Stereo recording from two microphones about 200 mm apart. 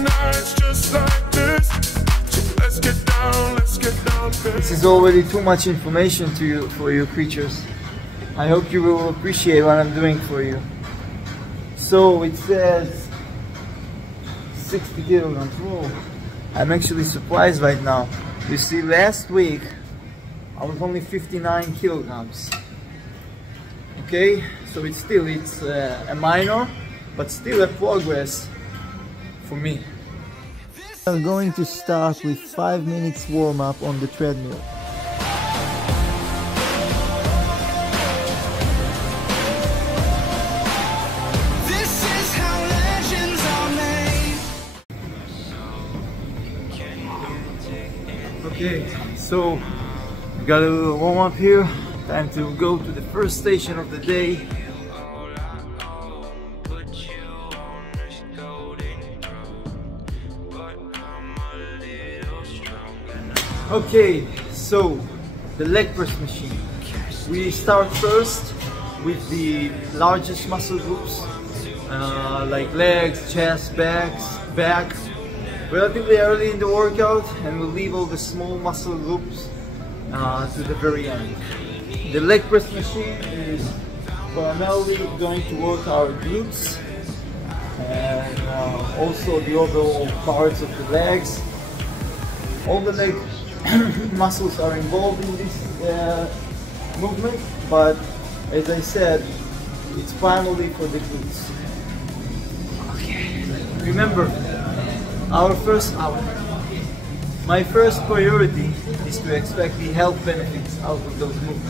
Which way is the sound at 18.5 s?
10° left (ahead or behind).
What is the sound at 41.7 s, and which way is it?
Music, centre (ahead or behind).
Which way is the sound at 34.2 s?
15° right (ahead or behind).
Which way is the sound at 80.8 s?
Centre (ahead or behind).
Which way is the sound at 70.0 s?
5° left (ahead or behind).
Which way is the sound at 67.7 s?
5° left (ahead or behind).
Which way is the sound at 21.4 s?
5° left (ahead or behind).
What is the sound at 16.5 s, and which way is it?
Speech, 10° right (ahead or behind).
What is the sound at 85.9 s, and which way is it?
Speech, 25° left (ahead or behind).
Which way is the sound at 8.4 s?
Centre (ahead or behind).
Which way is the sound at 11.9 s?
10° right (ahead or behind).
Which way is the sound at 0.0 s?
Centre (ahead or behind).